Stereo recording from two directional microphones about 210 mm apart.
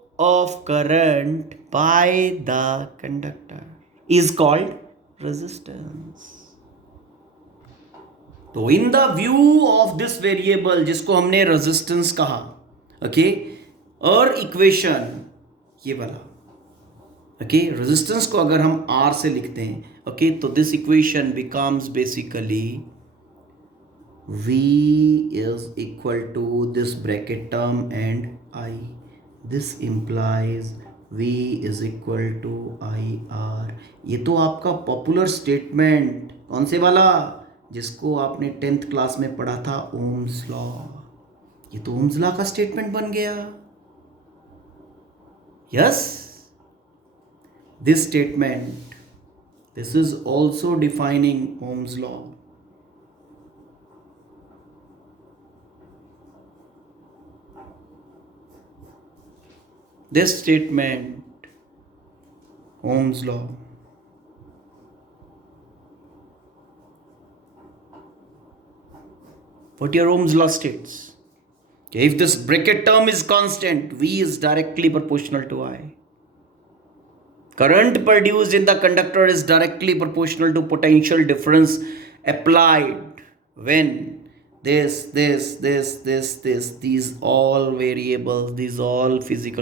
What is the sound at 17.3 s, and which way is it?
Speech, 50° right (ahead or behind).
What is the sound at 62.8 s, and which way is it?
A man's voice, 50° right (ahead or behind).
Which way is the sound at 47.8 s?
50° right (ahead or behind).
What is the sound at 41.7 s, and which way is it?
Music, 50° right (ahead or behind).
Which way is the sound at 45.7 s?
45° right (ahead or behind).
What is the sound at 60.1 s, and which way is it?
Speech, 45° right (ahead or behind).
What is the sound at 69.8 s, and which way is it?
A man's voice, 45° right (ahead or behind).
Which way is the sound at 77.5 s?
40° right (ahead or behind).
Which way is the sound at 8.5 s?
45° right (ahead or behind).